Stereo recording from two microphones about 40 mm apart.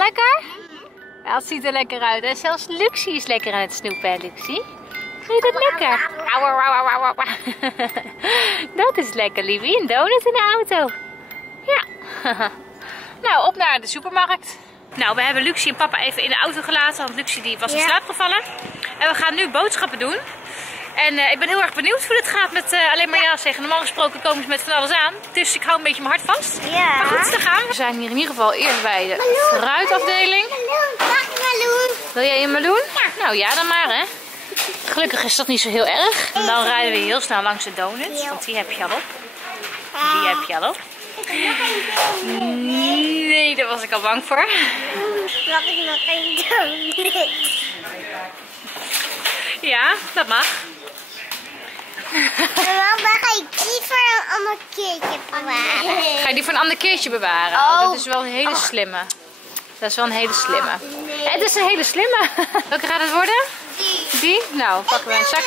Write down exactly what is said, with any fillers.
Lekker? Ja, het ziet er lekker uit. En zelfs Luxie is lekker aan het snoepen, hè, Luxie? Vind je dat lekker? Auw, auw, auw, auw. Dat is lekker, liefie. Een donut in de auto. Ja. Nou, op naar de supermarkt. Nou, we hebben Luxie en papa even in de auto gelaten, want Luxie die was in ja. slaap gevallen. En we gaan nu boodschappen doen. En uh, ik ben heel erg benieuwd hoe dit gaat met uh, alleen maar ja. ja zeggen. Normaal gesproken komen ze met van alles aan. Dus ik hou een beetje mijn hart vast. Ja. Maar goed, daar gaan we. We zijn hier in ieder geval eerst bij de meloen, fruitafdeling. Meloen, meloen. Wil jij een meloen? Ja. Nou ja, dan maar hè. Gelukkig is dat niet zo heel erg. En dan rijden we heel snel langs de donuts, want die heb je al op. Die heb je al op. Nee, daar was ik al bang voor. Mag ik nog een donut? Ja, dat mag. Mama, ga ik die voor een ander keertje bewaren? Ga je die voor een ander keertje bewaren? Oh. Dat is wel een hele oh. slimme. Dat is wel een hele slimme. Nee. Het is een hele slimme. Welke gaat het worden? Die. Die? Nou, pakken we een zakje.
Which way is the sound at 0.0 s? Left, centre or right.
Left.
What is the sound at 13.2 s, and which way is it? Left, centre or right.
A woman's voice, centre.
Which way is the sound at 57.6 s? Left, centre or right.
Left.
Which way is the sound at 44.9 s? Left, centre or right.
Centre.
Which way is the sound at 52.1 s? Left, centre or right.
Left.